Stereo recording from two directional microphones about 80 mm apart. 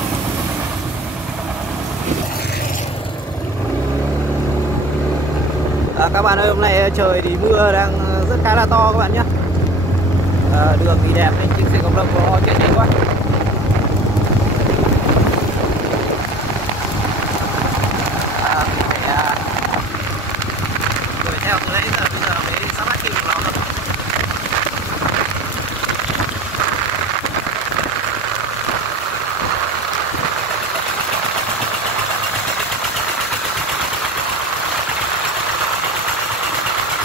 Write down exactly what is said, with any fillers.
À, các bạn ơi, hôm nay trời thì mưa đang rất khá là to các bạn nhé. À, đường thì đẹp nên chiếc xe cộng đồng của họ chạy nhanh quá. À, phải à, đuổi theo từ nãy giờ, bây giờ mới sắp bắt kịp nó rồi.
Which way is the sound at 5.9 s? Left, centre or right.
Right.